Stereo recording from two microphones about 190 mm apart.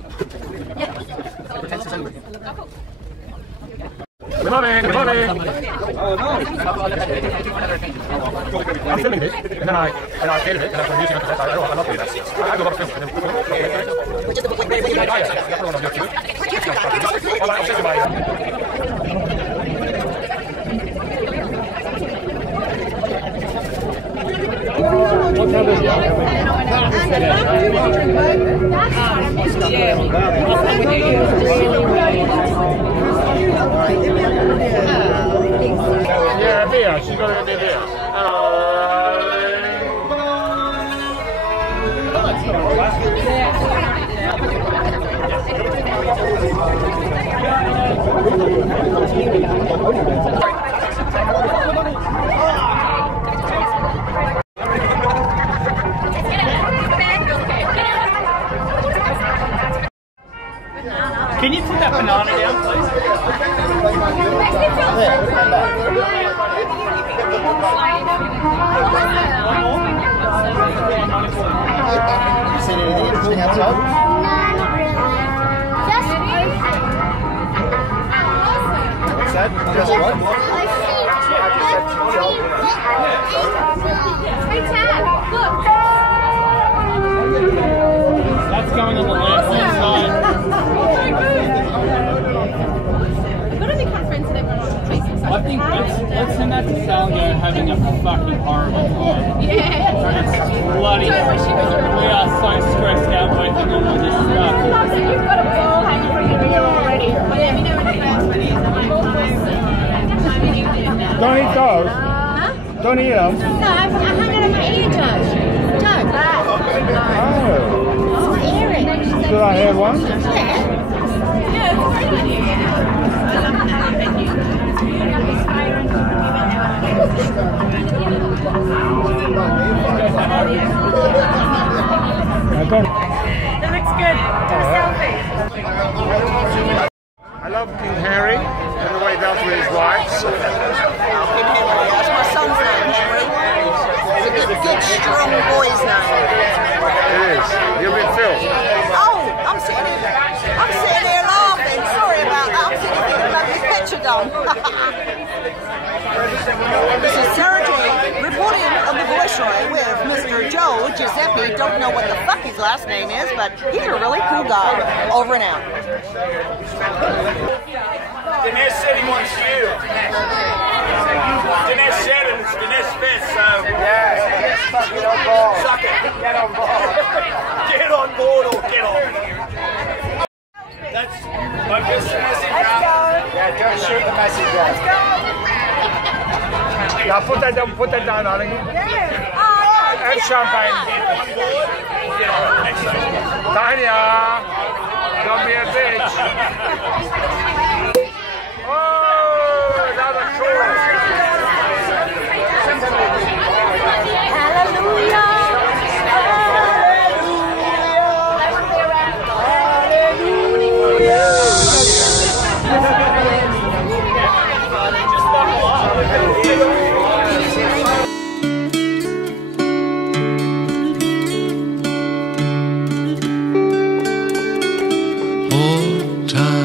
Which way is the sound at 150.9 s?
15° right (ahead or behind).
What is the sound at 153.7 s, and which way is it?
Speech, 15° right (ahead or behind).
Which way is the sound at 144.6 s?
20° right (ahead or behind).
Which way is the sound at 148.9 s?
15° right (ahead or behind).